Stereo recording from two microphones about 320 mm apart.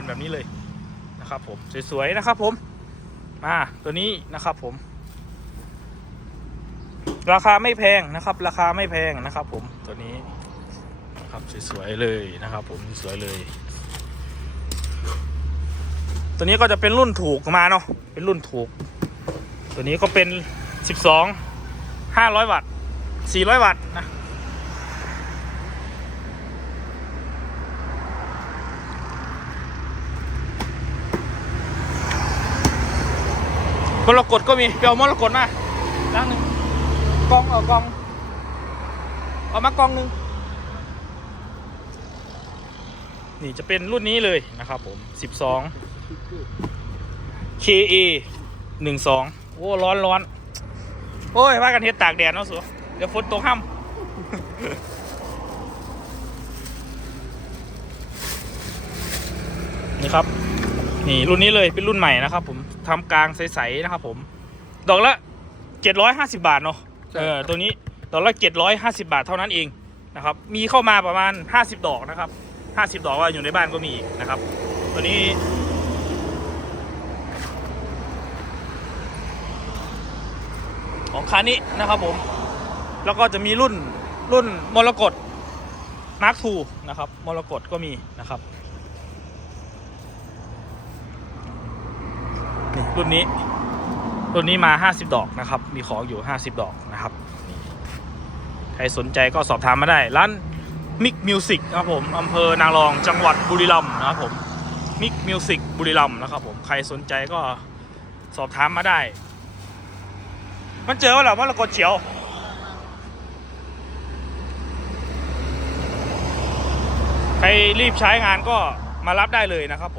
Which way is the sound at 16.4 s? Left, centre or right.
Centre.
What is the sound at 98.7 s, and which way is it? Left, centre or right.
Speech, centre.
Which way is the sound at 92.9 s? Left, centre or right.
Centre.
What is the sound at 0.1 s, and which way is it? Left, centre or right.
Speech, centre.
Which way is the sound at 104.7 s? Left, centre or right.
Right.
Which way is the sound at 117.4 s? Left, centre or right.
Centre.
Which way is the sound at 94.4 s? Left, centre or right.
Centre.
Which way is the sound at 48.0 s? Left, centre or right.
Centre.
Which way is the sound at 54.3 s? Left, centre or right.
Centre.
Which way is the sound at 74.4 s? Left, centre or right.
Right.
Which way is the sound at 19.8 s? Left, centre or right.
Centre.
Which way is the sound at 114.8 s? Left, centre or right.
Right.